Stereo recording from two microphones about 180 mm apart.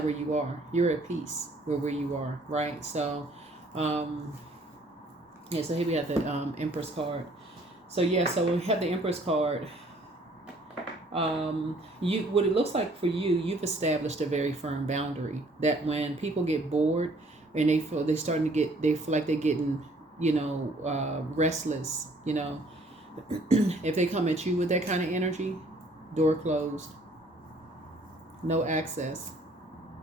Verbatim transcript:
where you are. You're at peace where, where you are, right? So, um, yeah, so here we have the um, Empress card. So, yeah, so we have the Empress card. Um, you what it looks like for you, you've established a very firm boundary that when people get bored and they feel they're starting to get, they feel like they're getting, you know, uh, restless, you know, if they come at you with that kind of energy, door closed, no access.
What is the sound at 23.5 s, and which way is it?
Speech, 35° right (ahead or behind).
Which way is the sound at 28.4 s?
40° right (ahead or behind).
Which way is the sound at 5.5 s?
35° right (ahead or behind).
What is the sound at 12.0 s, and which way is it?
Speech, 35° right (ahead or behind).